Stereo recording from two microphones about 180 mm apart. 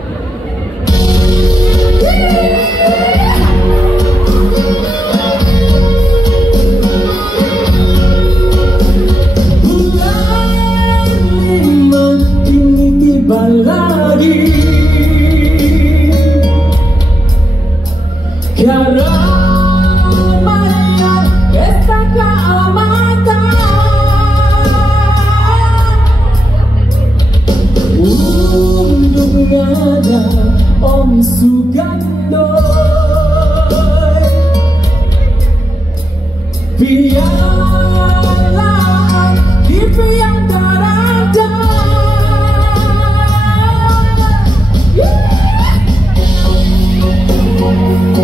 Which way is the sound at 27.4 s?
20° left (ahead or behind).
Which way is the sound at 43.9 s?
25° left (ahead or behind).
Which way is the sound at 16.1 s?
20° left (ahead or behind).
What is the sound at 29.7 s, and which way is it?
Music, 20° left (ahead or behind).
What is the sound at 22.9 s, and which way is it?
Music, 20° left (ahead or behind).